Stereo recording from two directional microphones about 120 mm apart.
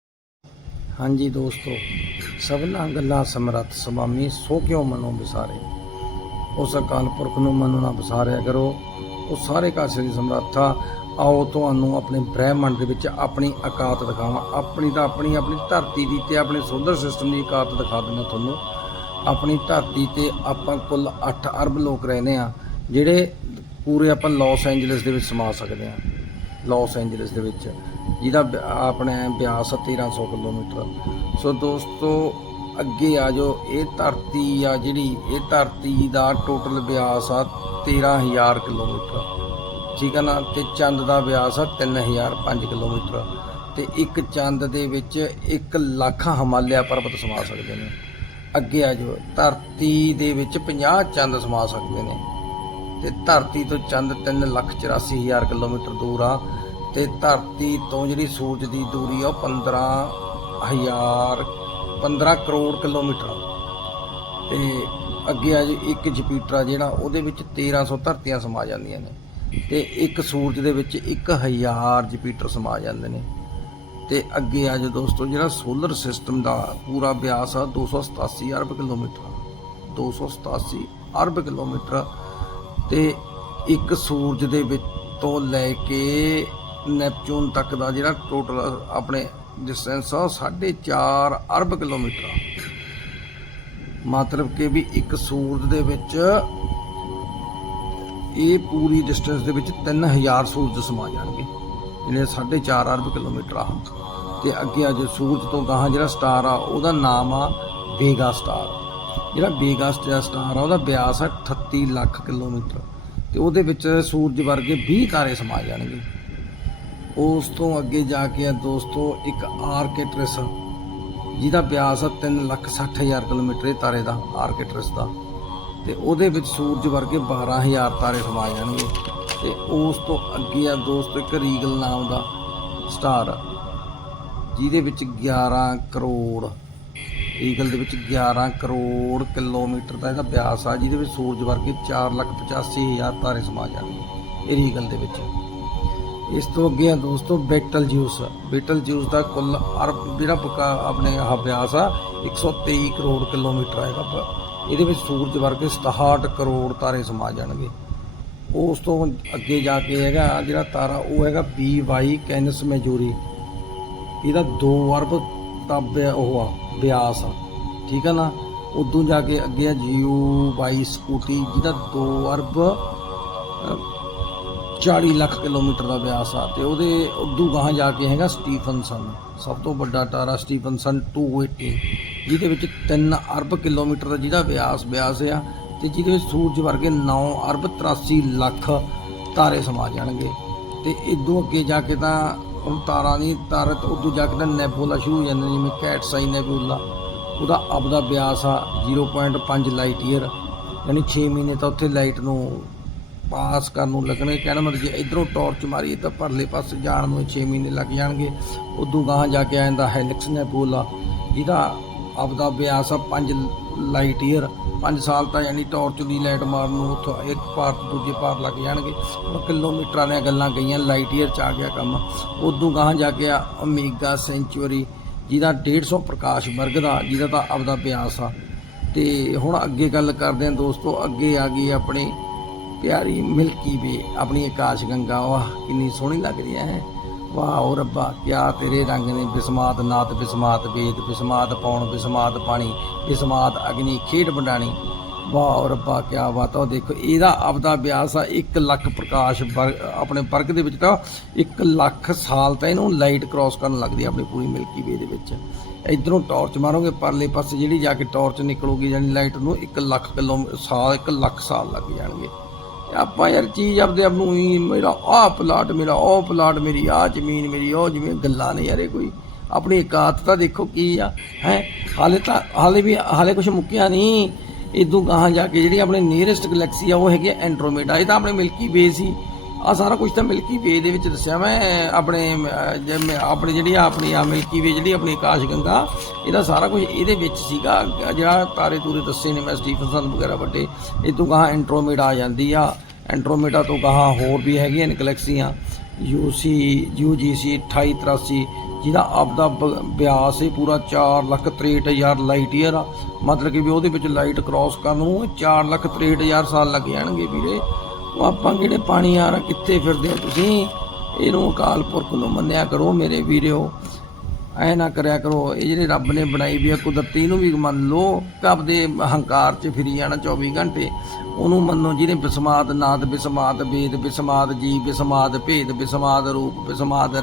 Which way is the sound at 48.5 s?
40° left (ahead or behind).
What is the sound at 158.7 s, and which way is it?
A man's voice, 40° left (ahead or behind).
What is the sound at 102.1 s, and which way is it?
A man's voice, 30° left (ahead or behind).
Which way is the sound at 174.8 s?
40° left (ahead or behind).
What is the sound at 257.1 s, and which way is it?
A man's voice, 50° left (ahead or behind).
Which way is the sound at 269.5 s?
40° left (ahead or behind).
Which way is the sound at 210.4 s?
40° left (ahead or behind).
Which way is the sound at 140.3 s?
30° left (ahead or behind).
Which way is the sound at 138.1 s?
30° left (ahead or behind).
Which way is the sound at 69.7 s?
45° left (ahead or behind).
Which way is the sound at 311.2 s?
40° left (ahead or behind).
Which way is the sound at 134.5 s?
30° left (ahead or behind).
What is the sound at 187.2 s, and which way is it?
A man's voice, 45° left (ahead or behind).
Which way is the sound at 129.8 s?
35° left (ahead or behind).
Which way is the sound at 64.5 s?
45° left (ahead or behind).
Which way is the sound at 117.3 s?
40° left (ahead or behind).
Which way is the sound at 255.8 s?
50° left (ahead or behind).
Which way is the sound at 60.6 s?
40° left (ahead or behind).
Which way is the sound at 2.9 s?
35° left (ahead or behind).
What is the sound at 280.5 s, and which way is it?
A man's voice, 45° left (ahead or behind).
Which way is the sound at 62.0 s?
40° left (ahead or behind).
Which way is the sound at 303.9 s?
50° left (ahead or behind).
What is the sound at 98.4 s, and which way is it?
A man's voice, 45° left (ahead or behind).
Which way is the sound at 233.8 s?
40° left (ahead or behind).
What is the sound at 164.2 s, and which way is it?
A man's voice, 40° left (ahead or behind).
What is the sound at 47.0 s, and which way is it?
Speech, 10° right (ahead or behind).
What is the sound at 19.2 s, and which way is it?
A man's voice, 40° left (ahead or behind).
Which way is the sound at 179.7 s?
40° left (ahead or behind).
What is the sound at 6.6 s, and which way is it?
A man's voice, 35° left (ahead or behind).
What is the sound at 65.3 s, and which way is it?
Speech, 40° left (ahead or behind).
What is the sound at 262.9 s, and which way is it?
Music, 45° left (ahead or behind).